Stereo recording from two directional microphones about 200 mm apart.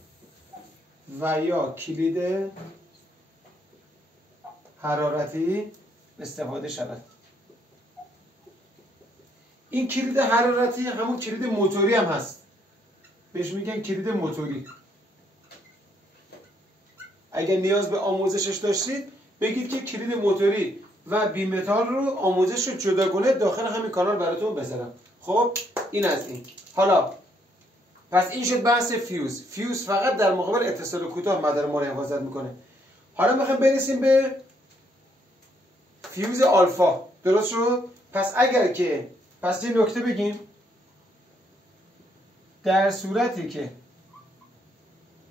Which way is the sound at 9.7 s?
10° right (ahead or behind).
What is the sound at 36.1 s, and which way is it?
A man's voice, 15° right (ahead or behind).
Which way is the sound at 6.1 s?
5° right (ahead or behind).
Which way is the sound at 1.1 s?
10° right (ahead or behind).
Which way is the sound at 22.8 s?
15° right (ahead or behind).